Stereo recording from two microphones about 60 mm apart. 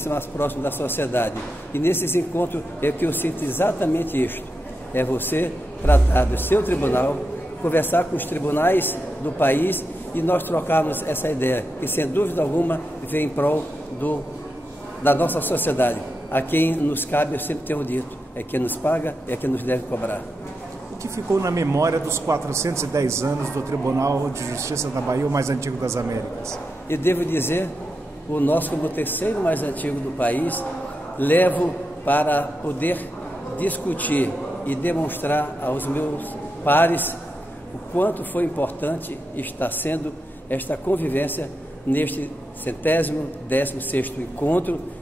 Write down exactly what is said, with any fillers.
mais próximo da sociedade. E nesses encontros é que eu sinto exatamente isto. É você tratar do seu tribunal, conversar com os tribunais do país e nós trocarmos essa ideia, que sem dúvida alguma vem em prol do, da nossa sociedade. A quem nos cabe, eu sempre tenho dito, é quem nos paga, é quem nos deve cobrar. O que ficou na memória dos quatrocentos e dez anos do Tribunal de Justiça da Bahia, o mais antigo das Américas? E devo dizer, o nosso, como o terceiro mais antigo do país, levo para poder discutir e demonstrar aos meus pares o quanto foi importante está sendo esta convivência neste centésimo décimo sexto encontro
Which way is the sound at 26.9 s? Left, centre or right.
Left.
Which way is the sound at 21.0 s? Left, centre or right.
Right.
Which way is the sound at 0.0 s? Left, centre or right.
Left.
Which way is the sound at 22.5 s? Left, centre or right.
Right.